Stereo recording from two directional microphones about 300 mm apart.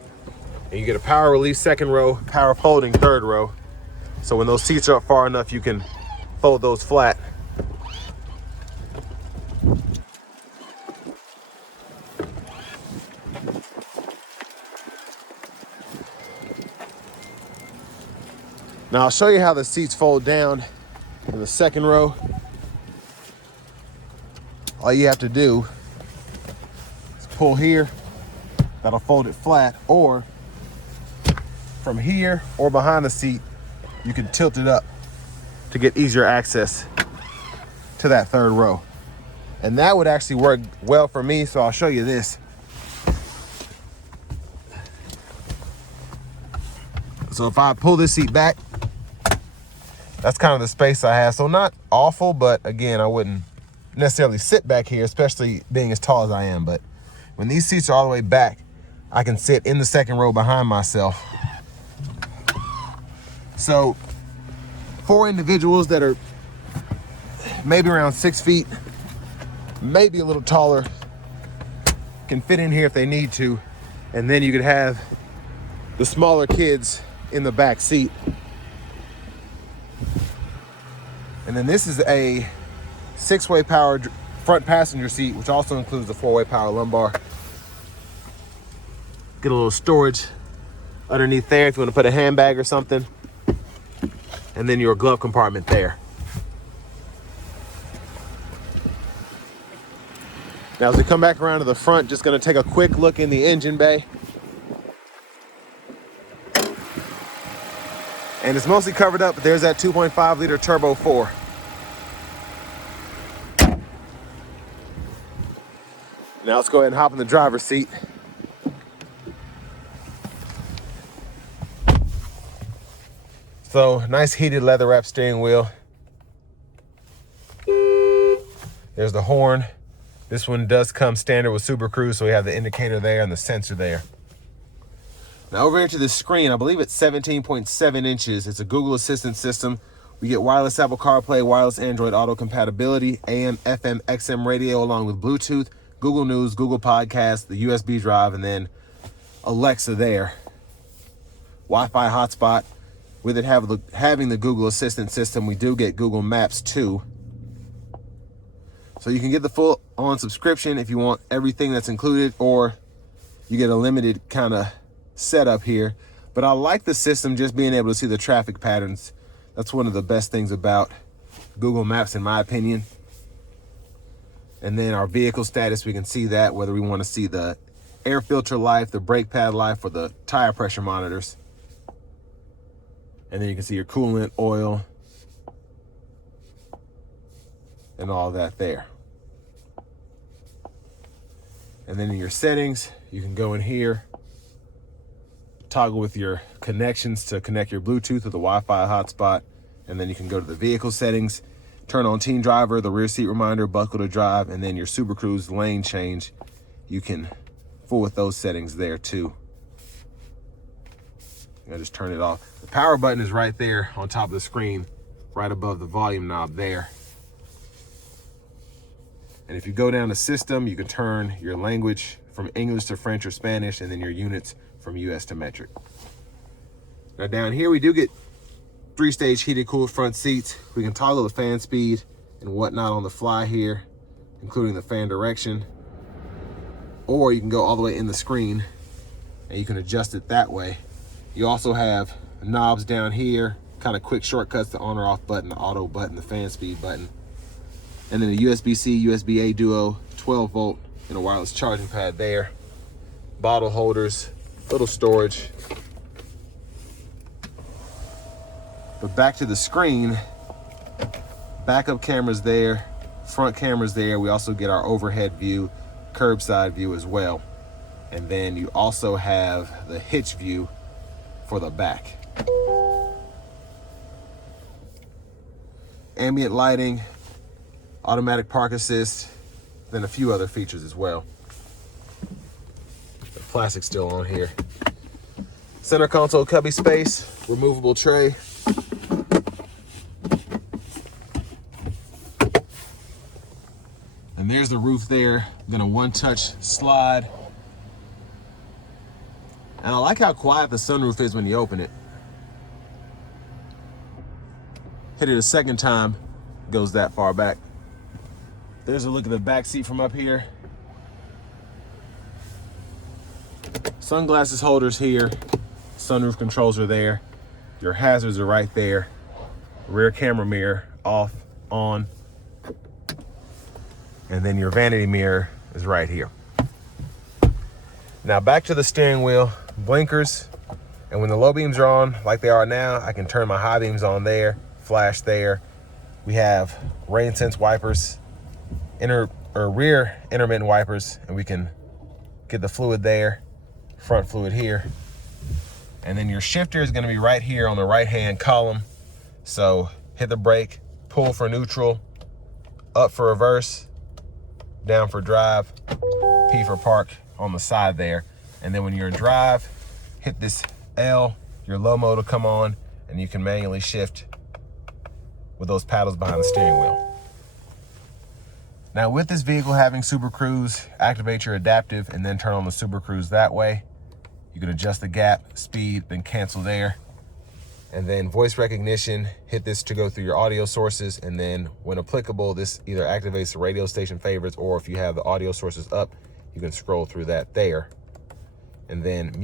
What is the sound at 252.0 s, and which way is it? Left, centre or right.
A man's voice, centre.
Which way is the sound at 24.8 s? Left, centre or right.
Centre.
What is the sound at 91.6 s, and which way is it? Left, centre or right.
A man's voice, centre.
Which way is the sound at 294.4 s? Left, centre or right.
Centre.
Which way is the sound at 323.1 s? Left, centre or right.
Centre.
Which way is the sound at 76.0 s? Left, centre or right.
Centre.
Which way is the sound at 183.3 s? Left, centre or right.
Centre.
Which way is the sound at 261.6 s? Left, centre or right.
Centre.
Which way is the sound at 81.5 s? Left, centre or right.
Centre.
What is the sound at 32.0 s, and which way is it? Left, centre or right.
Speech, centre.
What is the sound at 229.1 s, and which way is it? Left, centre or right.
Speech, centre.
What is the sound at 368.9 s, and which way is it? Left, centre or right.
Speech, centre.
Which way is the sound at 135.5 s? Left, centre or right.
Centre.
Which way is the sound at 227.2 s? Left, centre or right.
Centre.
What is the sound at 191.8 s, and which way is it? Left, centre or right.
Speech, centre.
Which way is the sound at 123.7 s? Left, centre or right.
Centre.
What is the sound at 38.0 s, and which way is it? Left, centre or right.
Speech, centre.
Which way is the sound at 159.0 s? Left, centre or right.
Centre.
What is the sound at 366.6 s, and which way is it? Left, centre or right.
Music, right.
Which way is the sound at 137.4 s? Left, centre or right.
Centre.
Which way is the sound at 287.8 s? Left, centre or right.
Centre.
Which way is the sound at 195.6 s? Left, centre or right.
Centre.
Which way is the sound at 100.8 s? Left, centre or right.
Centre.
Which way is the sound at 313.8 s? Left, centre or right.
Centre.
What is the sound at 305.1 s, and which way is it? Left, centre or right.
Speech, centre.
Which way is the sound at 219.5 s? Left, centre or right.
Centre.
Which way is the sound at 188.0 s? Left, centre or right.
Centre.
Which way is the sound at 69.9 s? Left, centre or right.
Centre.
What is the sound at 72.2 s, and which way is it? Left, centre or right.
Speech, centre.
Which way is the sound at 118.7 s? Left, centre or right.
Centre.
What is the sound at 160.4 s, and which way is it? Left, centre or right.
Speech, centre.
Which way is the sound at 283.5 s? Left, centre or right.
Centre.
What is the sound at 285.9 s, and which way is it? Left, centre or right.
Speech, centre.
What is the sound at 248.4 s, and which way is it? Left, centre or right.
Speech, centre.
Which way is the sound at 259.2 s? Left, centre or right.
Centre.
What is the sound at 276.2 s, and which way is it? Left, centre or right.
Speech, centre.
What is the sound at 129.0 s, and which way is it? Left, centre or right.
Speech, centre.